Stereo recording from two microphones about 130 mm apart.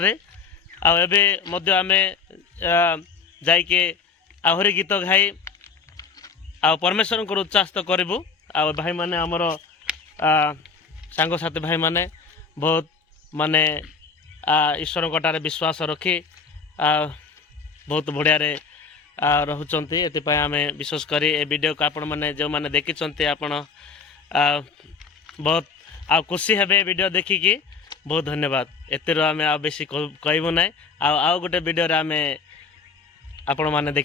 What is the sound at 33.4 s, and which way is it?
Speech, 10° left (ahead or behind).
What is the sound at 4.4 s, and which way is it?
Typing, 15° left (ahead or behind).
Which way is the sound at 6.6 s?
5° left (ahead or behind).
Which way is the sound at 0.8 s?
15° left (ahead or behind).